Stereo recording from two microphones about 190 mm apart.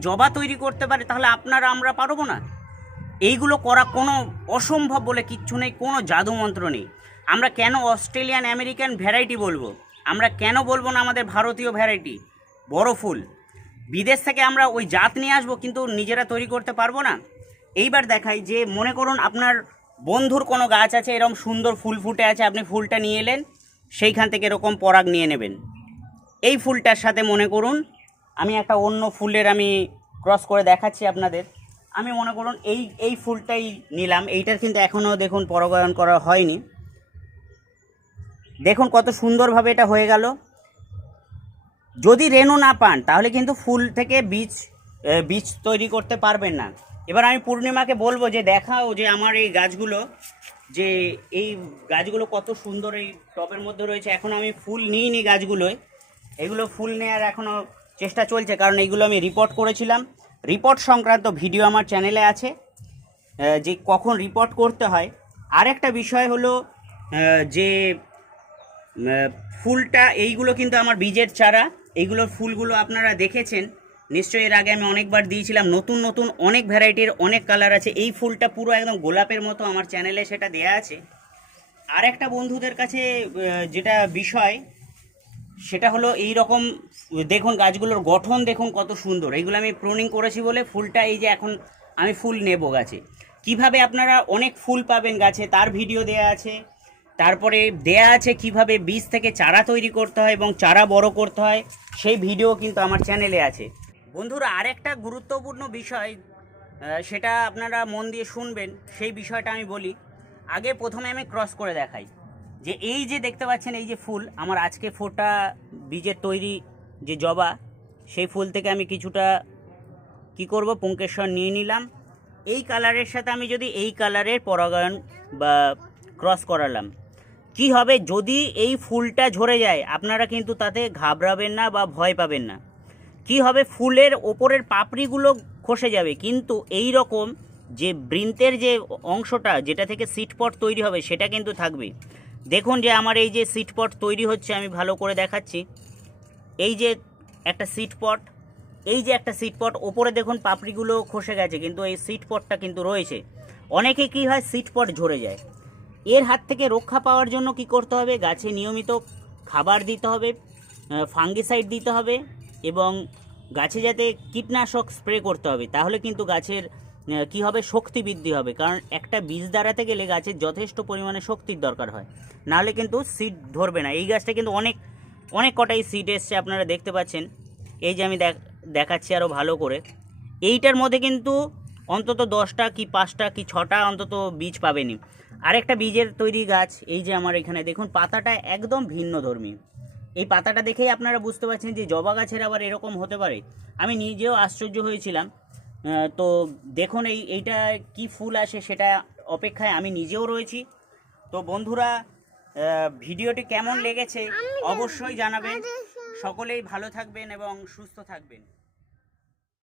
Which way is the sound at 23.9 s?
Centre (ahead or behind).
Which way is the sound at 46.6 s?
10° right (ahead or behind).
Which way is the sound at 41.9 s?
15° right (ahead or behind).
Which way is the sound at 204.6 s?
5° right (ahead or behind).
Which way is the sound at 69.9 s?
55° right (ahead or behind).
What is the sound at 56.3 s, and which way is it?
Speech, 10° right (ahead or behind).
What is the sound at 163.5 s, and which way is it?
A man's voice, 30° right (ahead or behind).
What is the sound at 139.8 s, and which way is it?
Speech, centre (ahead or behind).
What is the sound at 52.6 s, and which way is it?
Speech, 20° right (ahead or behind).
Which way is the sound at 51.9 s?
40° right (ahead or behind).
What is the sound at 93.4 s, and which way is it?
Speech, 50° right (ahead or behind).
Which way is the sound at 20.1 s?
Centre (ahead or behind).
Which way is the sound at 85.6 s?
45° right (ahead or behind).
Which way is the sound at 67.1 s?
50° right (ahead or behind).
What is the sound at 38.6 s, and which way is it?
Speech, 15° right (ahead or behind).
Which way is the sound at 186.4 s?
20° right (ahead or behind).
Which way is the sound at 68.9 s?
55° right (ahead or behind).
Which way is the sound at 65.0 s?
15° right (ahead or behind).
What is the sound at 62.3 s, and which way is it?
Speech, centre (ahead or behind).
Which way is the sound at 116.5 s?
10° right (ahead or behind).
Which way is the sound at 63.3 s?
20° right (ahead or behind).